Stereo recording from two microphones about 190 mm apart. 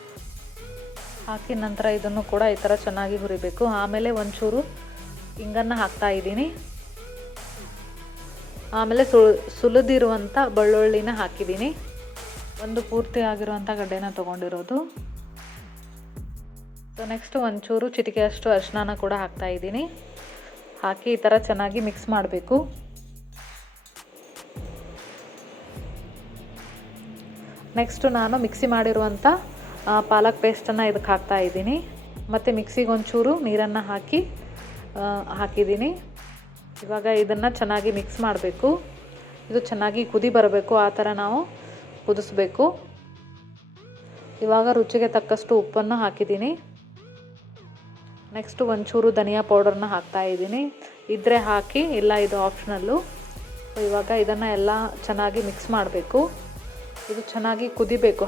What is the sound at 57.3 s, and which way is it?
A woman's voice, 15° right (ahead or behind).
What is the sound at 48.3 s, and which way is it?
A woman's voice, 15° right (ahead or behind).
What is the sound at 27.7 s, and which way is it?
A woman's voice, 15° right (ahead or behind).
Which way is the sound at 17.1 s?
5° right (ahead or behind).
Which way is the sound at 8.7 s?
Centre (ahead or behind).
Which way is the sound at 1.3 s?
5° right (ahead or behind).